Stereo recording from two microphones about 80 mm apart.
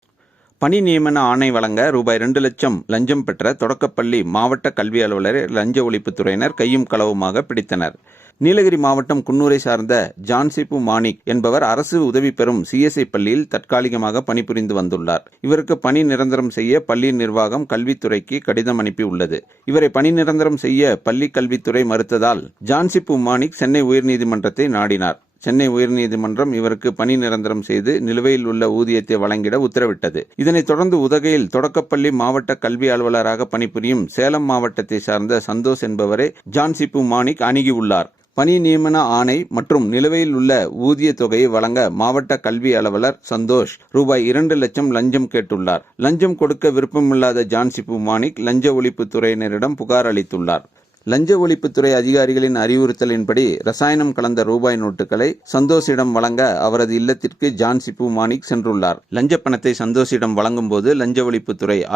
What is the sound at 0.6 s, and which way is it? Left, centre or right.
Speech, centre.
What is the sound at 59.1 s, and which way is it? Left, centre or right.
Speech, centre.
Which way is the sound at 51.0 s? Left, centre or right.
Left.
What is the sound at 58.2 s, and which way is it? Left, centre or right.
A man's voice, left.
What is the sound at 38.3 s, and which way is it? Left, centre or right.
Speech, left.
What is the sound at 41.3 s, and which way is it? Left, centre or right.
Speech, left.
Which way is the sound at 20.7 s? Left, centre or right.
Left.